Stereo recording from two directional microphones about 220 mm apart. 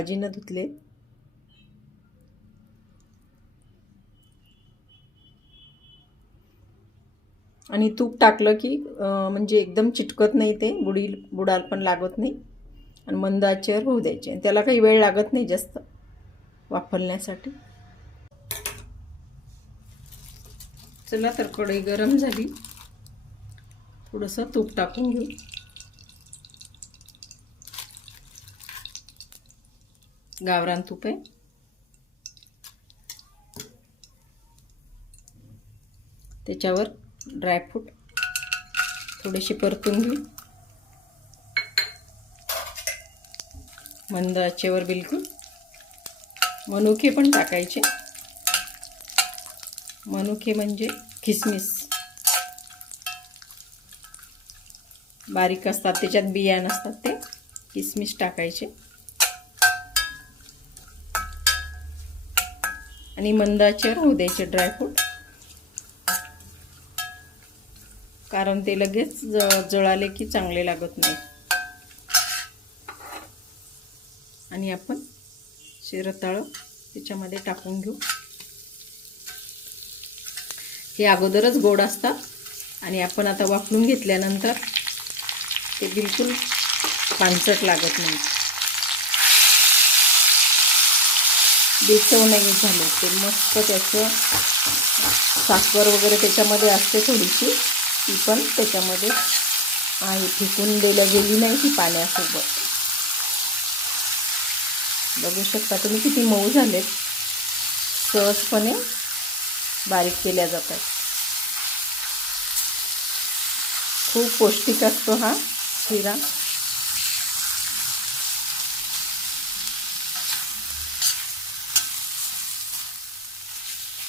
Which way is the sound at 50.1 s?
30° left (ahead or behind).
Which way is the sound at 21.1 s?
45° left (ahead or behind).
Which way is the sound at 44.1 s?
30° left (ahead or behind).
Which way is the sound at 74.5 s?
40° left (ahead or behind).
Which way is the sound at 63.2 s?
35° left (ahead or behind).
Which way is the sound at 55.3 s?
30° left (ahead or behind).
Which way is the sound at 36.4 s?
25° left (ahead or behind).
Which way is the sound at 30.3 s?
35° left (ahead or behind).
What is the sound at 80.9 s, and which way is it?
Dishes, 40° left (ahead or behind).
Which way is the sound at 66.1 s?
Centre (ahead or behind).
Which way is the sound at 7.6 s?
20° left (ahead or behind).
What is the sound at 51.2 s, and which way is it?
Stir, 30° left (ahead or behind).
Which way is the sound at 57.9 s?
35° left (ahead or behind).